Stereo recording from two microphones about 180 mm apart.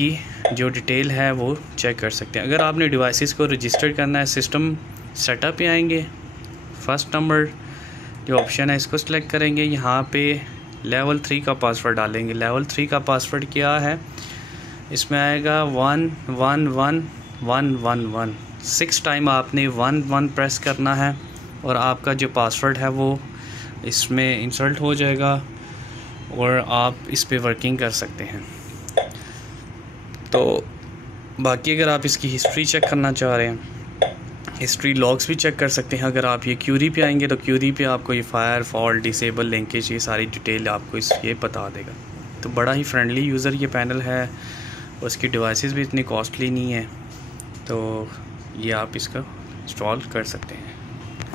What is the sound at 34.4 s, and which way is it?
Speech, 15° right (ahead or behind).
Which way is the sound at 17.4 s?
20° right (ahead or behind).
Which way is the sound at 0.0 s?
15° right (ahead or behind).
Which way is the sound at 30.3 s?
20° right (ahead or behind).